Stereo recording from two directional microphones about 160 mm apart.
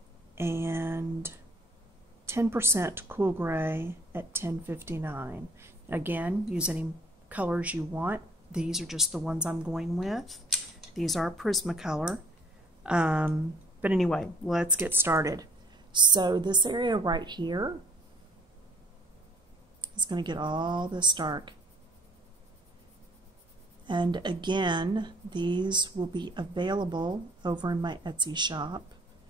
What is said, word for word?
and ten percent cool gray at ten fifty-nine. Again, use any colors you want. These are just the ones I'm going with. These are Prismacolor. Um, but anyway, let's get started. So this area right here is going to get all this dark. And again, these will be available over in my Etsy shop.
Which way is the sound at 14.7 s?
15° right (ahead or behind).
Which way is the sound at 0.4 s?
15° right (ahead or behind).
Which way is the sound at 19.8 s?
30° right (ahead or behind).